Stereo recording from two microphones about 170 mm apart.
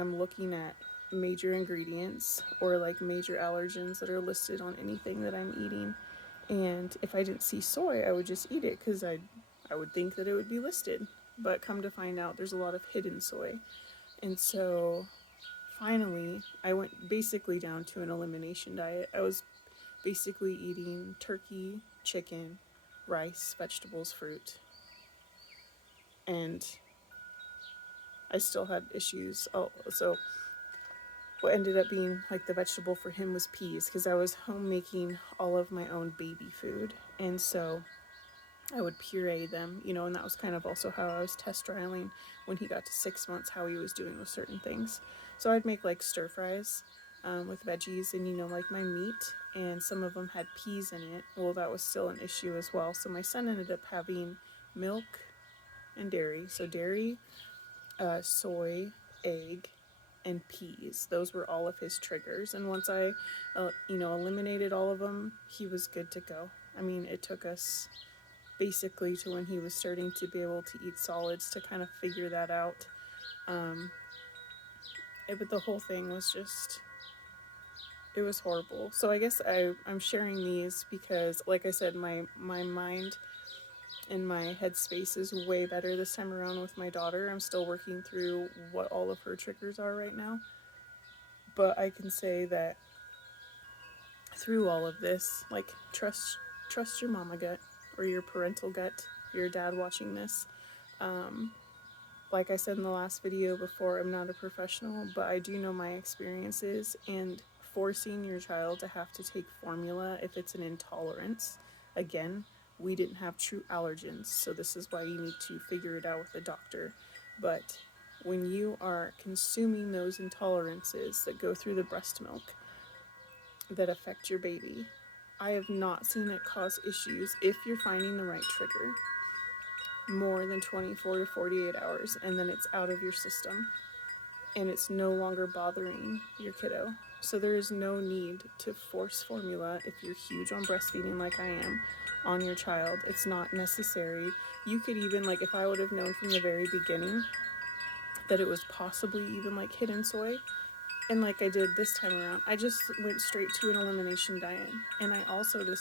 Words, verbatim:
I'm looking at major ingredients or like major allergens that are listed on anything that I'm eating. And if I didn't see soy, I would just eat it because I I would think that it would be listed. But come to find out, there's a lot of hidden soy. And so finally, I went basically down to an elimination diet. I was basically eating turkey, chicken, rice, vegetables, fruit. And I still had issues. Oh, so what ended up being like the vegetable for him was peas, because I was home making all of my own baby food. And so I would puree them, you know, and that was kind of also how I was test trialing when he got to six months, how he was doing with certain things. So I'd make like stir fries um, with veggies and, you know, like my meat, and some of them had peas in it. Well, that was still an issue as well. So my son ended up having milk and dairy. So dairy, uh, soy, egg, and peas. Those were all of his triggers. And once I, uh, you know, eliminated all of them, he was good to go. I mean, it took us basically to when he was starting to be able to eat solids to kind of figure that out. Um, it, but the whole thing was just, it was horrible. So I guess I, I'm sharing these because, like I said, my, my mind and my headspace is way better this time around with my daughter. I'm still working through what all of her triggers are right now. But I can say that through all of this, like, trust trust your mama gut or your parental gut, your dad watching this. Um, like I said in the last video before, I'm not a professional, but I do know my experiences, and forcing your child to have to take formula if it's an intolerance, again, we didn't have true allergens, so this is why you need to figure it out with a doctor. But when you are consuming those intolerances that go through the breast milk that affect your baby, I have not seen it cause issues if you're finding the right trigger more than twenty-four to forty-eight hours, and then it's out of your system and it's no longer bothering your kiddo. So there is no need to force formula if you're huge on breastfeeding like I am on your child. It's not necessary. You could even, like, if I would have known from the very beginning that it was possibly even like hidden soy, and like I did this time around, I just went straight to an elimination diet. And I also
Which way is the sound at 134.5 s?
30° left (ahead or behind).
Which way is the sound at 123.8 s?
25° left (ahead or behind).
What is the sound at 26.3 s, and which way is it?
Speech, 25° left (ahead or behind).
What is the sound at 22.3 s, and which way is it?
Speech, 25° left (ahead or behind).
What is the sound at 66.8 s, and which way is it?
Speech, 30° left (ahead or behind).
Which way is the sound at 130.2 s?
30° left (ahead or behind).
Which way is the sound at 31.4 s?
20° left (ahead or behind).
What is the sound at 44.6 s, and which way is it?
Music, 25° left (ahead or behind).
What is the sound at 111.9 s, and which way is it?
Speech, 25° left (ahead or behind).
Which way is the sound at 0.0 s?
25° left (ahead or behind).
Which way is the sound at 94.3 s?
20° left (ahead or behind).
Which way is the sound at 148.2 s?
30° left (ahead or behind).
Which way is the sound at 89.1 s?
25° left (ahead or behind).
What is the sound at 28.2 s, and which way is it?
Speech, 25° left (ahead or behind).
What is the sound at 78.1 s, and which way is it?
Speech, 25° left (ahead or behind).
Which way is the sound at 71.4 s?
25° left (ahead or behind).